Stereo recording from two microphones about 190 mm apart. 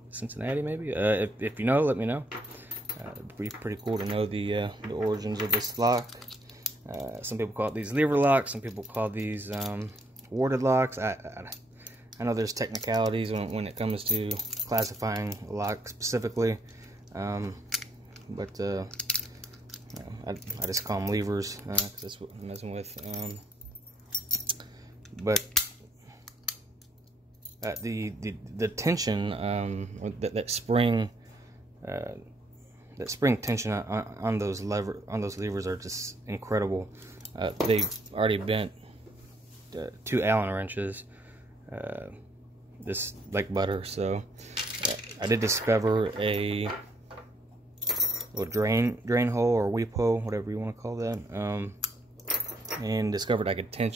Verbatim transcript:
Cincinnati maybe. Uh, if, if you know, let me know. Uh, it'd be pretty cool to know the, uh, the origins of this lock. Uh, some people call it these lever locks, some people call these um, warded locks. I, I, I know there's technicalities when, when it comes to classifying a lock specifically, um, but uh, you know, I, I just call them levers because uh, that's what I'm messing with. Um, but uh, the, the the tension, um, or that, that spring, uh, that spring tension on, on those lever on those levers are just incredible. Uh, they've already bent uh, two Allen wrenches. Uh, this like butter. So uh, I did discover a little drain drain hole or weep hole, whatever you want to call that, um, and discovered I could tension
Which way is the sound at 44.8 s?
25° right (ahead or behind).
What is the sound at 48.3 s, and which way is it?
Speech, 15° right (ahead or behind).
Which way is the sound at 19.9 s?
20° right (ahead or behind).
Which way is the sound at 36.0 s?
15° right (ahead or behind).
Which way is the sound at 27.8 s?
15° right (ahead or behind).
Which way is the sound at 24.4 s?
25° right (ahead or behind).